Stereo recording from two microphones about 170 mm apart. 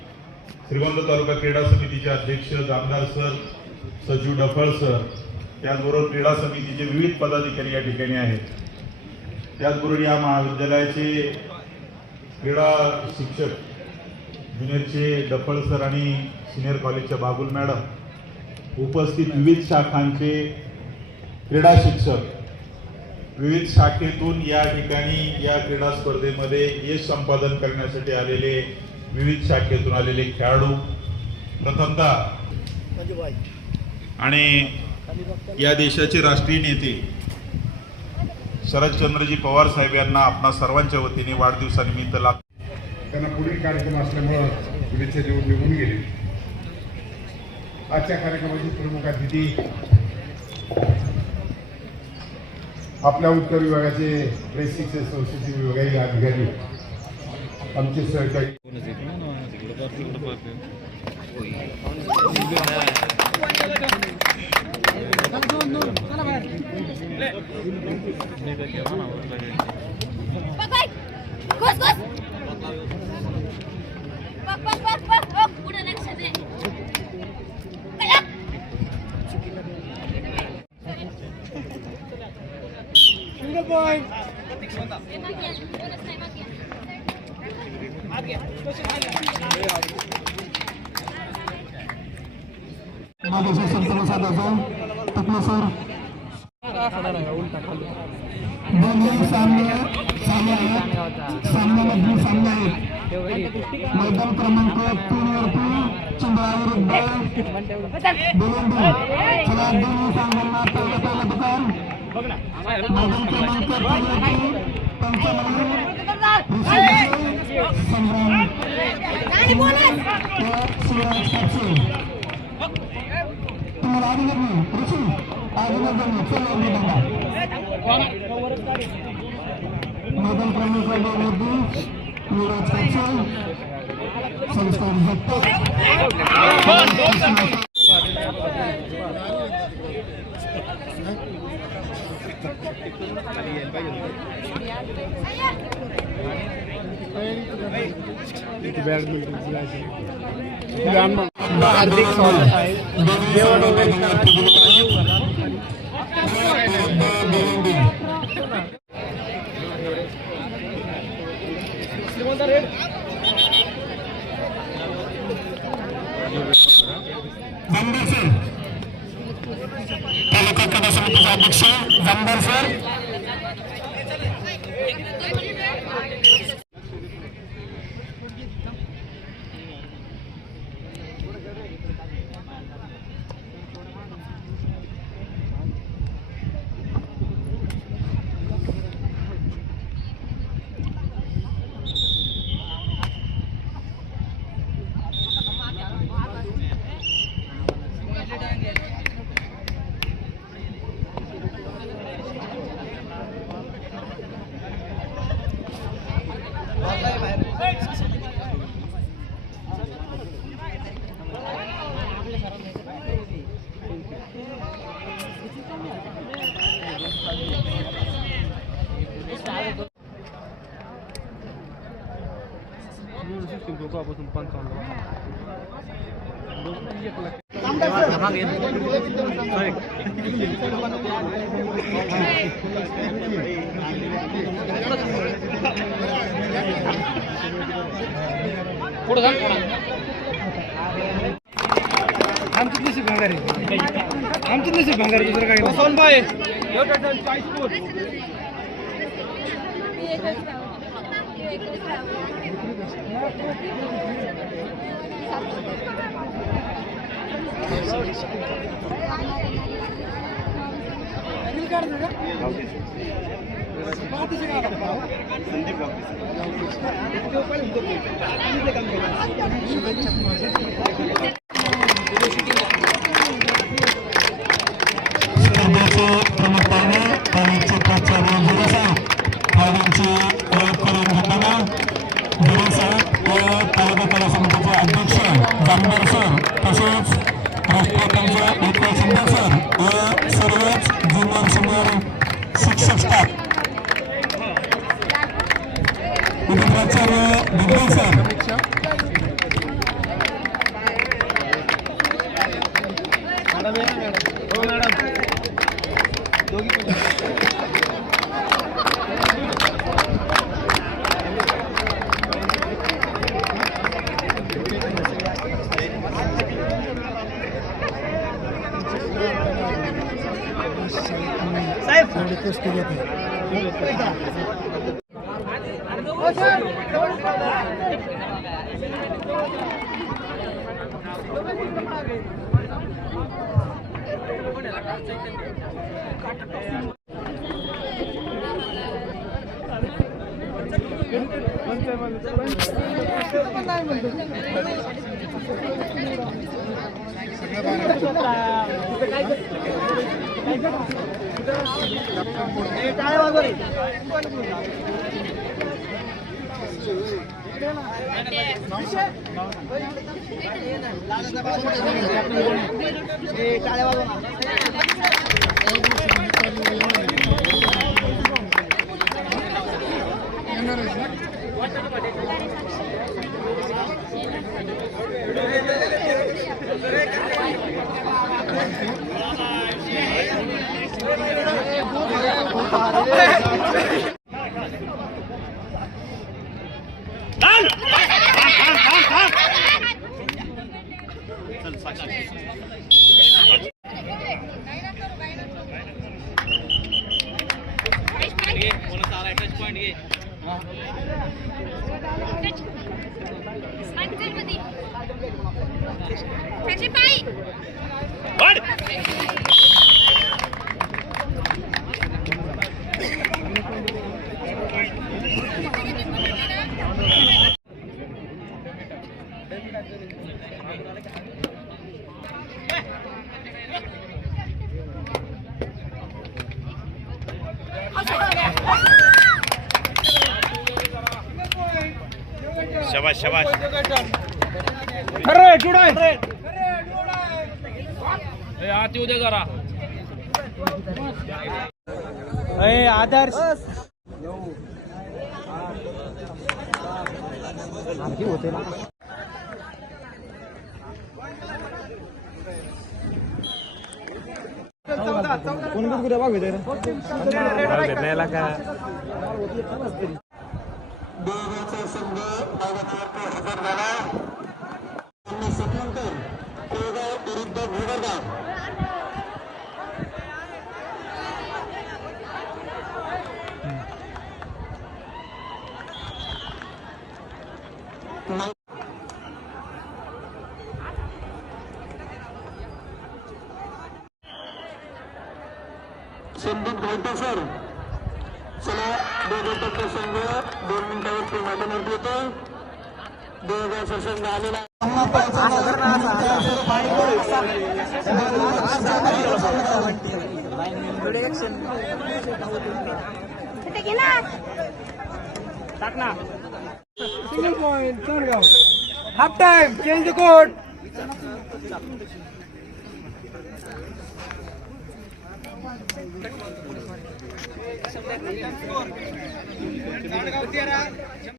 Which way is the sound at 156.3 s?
60° right (ahead or behind).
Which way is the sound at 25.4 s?
50° right (ahead or behind).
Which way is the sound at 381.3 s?
15° right (ahead or behind).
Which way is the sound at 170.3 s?
55° left (ahead or behind).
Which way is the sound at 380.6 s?
25° right (ahead or behind).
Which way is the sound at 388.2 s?
60° left (ahead or behind).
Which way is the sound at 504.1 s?
Centre (ahead or behind).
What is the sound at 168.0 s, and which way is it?
Speech, 80° left.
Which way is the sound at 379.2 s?
45° right (ahead or behind).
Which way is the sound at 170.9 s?
45° left (ahead or behind).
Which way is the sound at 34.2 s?
45° left (ahead or behind).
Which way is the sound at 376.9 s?
60° right (ahead or behind).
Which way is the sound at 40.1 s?
35° left (ahead or behind).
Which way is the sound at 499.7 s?
20° left (ahead or behind).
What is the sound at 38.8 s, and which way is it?
A man's voice, 50° left (ahead or behind).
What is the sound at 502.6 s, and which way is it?
Speech, 15° left (ahead or behind).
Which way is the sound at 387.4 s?
35° left (ahead or behind).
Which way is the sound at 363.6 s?
40° left (ahead or behind).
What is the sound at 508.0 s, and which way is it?
Speech, 40° right (ahead or behind).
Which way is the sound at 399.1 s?
45° left (ahead or behind).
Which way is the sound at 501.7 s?
Centre (ahead or behind).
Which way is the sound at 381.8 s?
5° right (ahead or behind).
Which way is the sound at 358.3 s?
40° right (ahead or behind).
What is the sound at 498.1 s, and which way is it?
Speech, centre (ahead or behind).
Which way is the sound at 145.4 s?
20° left (ahead or behind).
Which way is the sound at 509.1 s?
20° right (ahead or behind).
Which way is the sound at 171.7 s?
20° left (ahead or behind).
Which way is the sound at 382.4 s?
5° right (ahead or behind).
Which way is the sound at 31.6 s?
50° right (ahead or behind).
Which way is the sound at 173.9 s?
90° left.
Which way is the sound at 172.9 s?
80° left.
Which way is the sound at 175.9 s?
20° left (ahead or behind).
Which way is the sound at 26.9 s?
60° right (ahead or behind).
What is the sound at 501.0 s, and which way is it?
Speech, 15° left (ahead or behind).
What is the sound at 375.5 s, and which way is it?
Chatter, 65° right (ahead or behind).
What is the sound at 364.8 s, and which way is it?
Run, 75° left (ahead or behind).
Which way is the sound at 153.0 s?
30° right (ahead or behind).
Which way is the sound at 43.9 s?
70° left (ahead or behind).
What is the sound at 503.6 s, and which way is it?
Chatter, centre (ahead or behind).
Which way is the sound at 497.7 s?
Centre (ahead or behind).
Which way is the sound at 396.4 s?
25° left (ahead or behind).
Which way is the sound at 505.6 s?
15° left (ahead or behind).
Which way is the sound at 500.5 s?
Centre (ahead or behind).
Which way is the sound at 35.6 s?
90° left.